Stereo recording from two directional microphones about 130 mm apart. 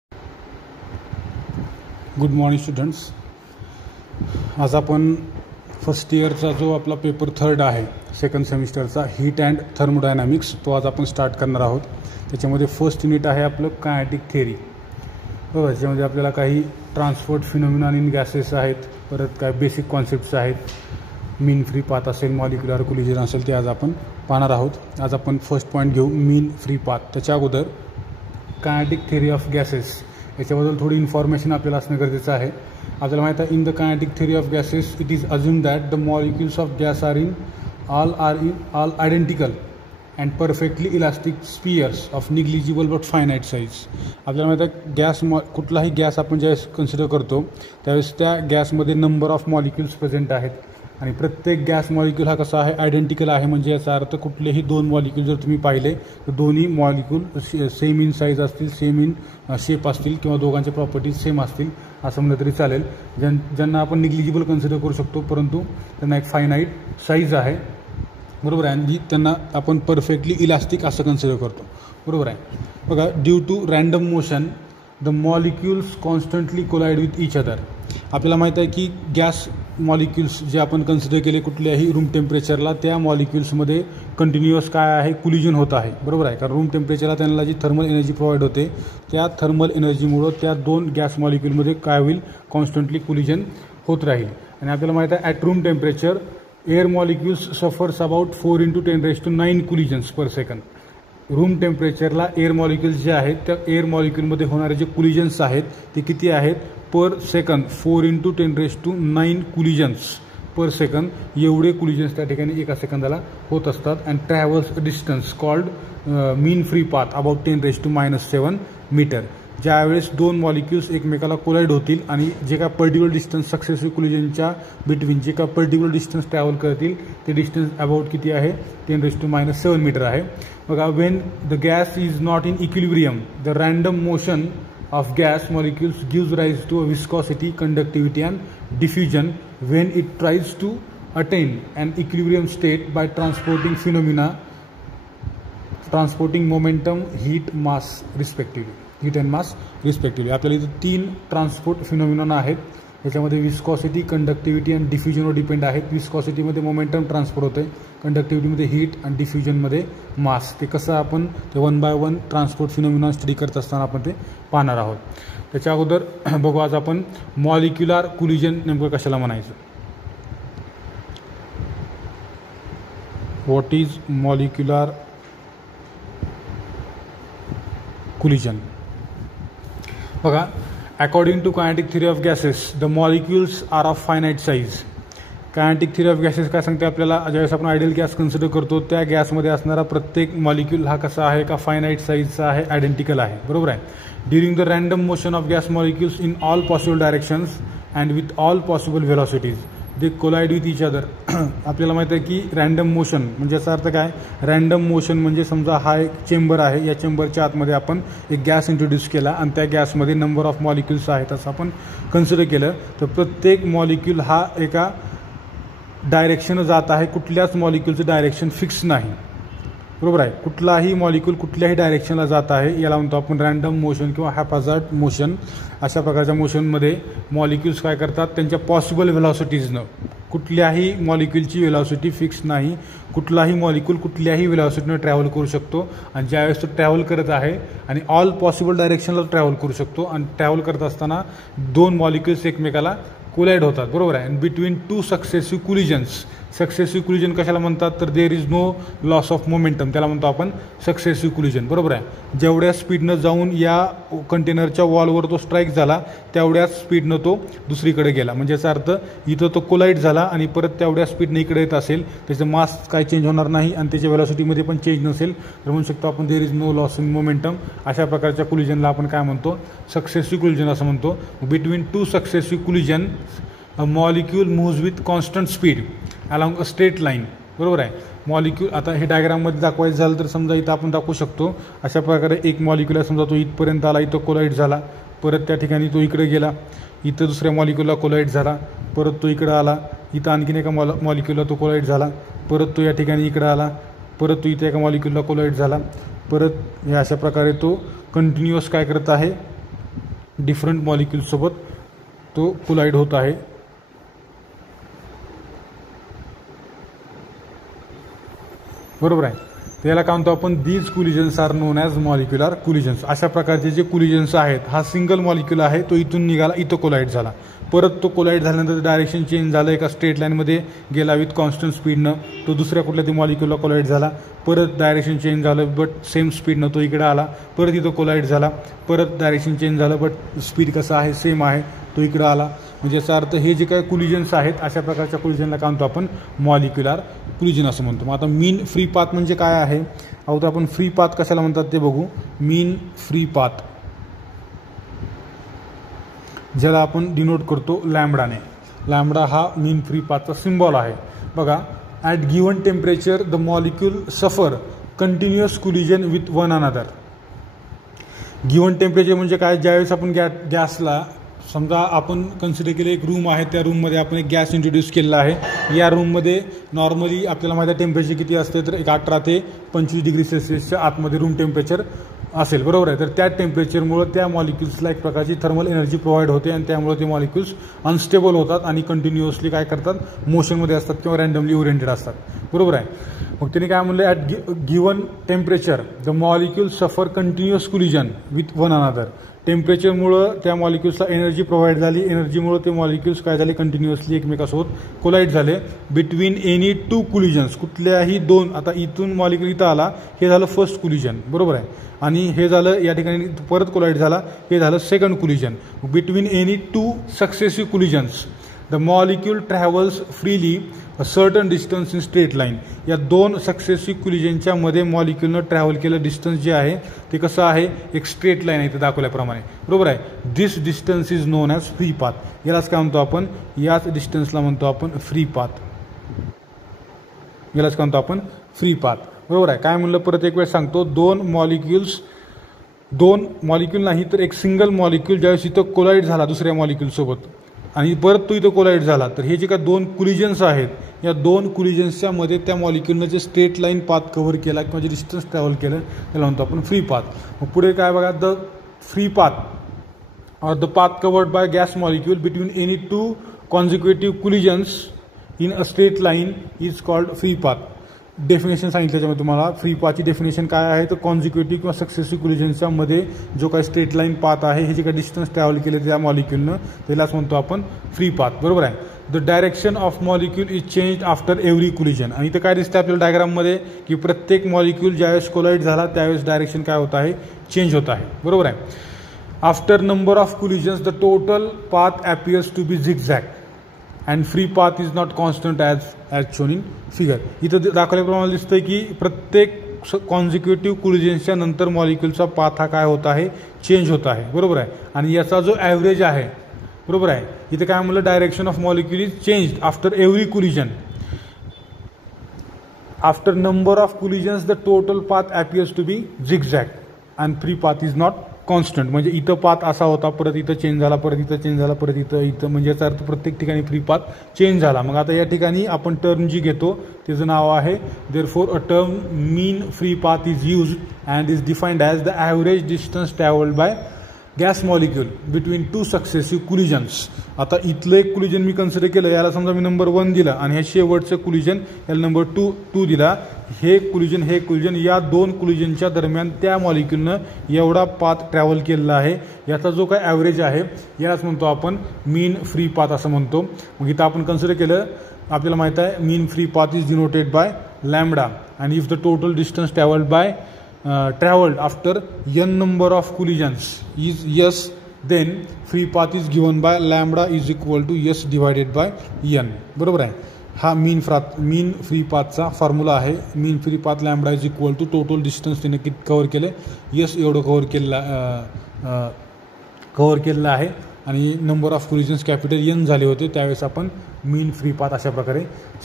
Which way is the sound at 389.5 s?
15° right (ahead or behind).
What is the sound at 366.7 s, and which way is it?
A man's voice, 50° right (ahead or behind).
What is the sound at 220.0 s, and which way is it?
A man's voice, 25° right (ahead or behind).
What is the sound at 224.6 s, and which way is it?
A man's voice, 35° right (ahead or behind).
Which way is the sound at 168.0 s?
Centre (ahead or behind).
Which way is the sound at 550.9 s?
20° right (ahead or behind).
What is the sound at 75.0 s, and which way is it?
A man's voice, 25° right (ahead or behind).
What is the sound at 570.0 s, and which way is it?
A man's voice, 15° right (ahead or behind).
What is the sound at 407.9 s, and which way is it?
A man's voice, 15° right (ahead or behind).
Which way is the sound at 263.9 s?
20° right (ahead or behind).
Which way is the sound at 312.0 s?
20° right (ahead or behind).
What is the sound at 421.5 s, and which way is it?
A man's voice, 20° right (ahead or behind).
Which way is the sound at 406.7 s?
5° right (ahead or behind).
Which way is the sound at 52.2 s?
40° right (ahead or behind).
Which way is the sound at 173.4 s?
10° right (ahead or behind).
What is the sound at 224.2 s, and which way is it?
A man's voice, 25° right (ahead or behind).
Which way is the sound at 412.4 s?
15° right (ahead or behind).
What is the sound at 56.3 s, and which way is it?
A man's voice, 20° right (ahead or behind).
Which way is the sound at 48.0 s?
35° right (ahead or behind).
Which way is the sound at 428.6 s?
35° right (ahead or behind).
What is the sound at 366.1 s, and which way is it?
A man's voice, 40° right (ahead or behind).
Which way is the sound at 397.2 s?
20° right (ahead or behind).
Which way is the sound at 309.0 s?
15° right (ahead or behind).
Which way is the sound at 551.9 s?
30° right (ahead or behind).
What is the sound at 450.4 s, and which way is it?
A man's voice, 10° right (ahead or behind).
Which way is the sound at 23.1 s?
40° right (ahead or behind).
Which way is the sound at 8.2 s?
25° right (ahead or behind).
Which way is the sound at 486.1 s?
30° right (ahead or behind).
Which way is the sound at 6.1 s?
45° right (ahead or behind).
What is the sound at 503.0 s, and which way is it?
A man's voice, 15° right (ahead or behind).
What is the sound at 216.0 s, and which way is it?
A man's voice, 20° right (ahead or behind).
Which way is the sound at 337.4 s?
40° right (ahead or behind).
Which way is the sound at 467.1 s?
10° right (ahead or behind).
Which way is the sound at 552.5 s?
15° right (ahead or behind).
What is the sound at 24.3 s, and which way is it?
A man's voice, 35° right (ahead or behind).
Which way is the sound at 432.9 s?
5° right (ahead or behind).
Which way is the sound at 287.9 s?
Centre (ahead or behind).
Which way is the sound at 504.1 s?
20° right (ahead or behind).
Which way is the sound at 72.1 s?
30° right (ahead or behind).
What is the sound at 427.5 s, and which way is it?
A man's voice, 15° right (ahead or behind).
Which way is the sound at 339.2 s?
30° right (ahead or behind).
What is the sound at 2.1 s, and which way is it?
A man's voice, 45° right (ahead or behind).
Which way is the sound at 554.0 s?
30° right (ahead or behind).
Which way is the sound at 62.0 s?
20° right (ahead or behind).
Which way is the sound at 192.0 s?
10° right (ahead or behind).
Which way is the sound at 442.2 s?
40° right (ahead or behind).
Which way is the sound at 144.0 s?
25° right (ahead or behind).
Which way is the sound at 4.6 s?
35° right (ahead or behind).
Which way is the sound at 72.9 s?
40° right (ahead or behind).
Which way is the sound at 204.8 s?
10° right (ahead or behind).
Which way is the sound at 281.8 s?
15° right (ahead or behind).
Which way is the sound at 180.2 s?
10° right (ahead or behind).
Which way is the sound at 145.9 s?
25° right (ahead or behind).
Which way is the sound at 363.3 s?
70° right (ahead or behind).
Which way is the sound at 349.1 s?
40° right (ahead or behind).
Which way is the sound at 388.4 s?
30° right (ahead or behind).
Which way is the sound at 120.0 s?
15° right (ahead or behind).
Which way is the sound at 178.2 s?
20° right (ahead or behind).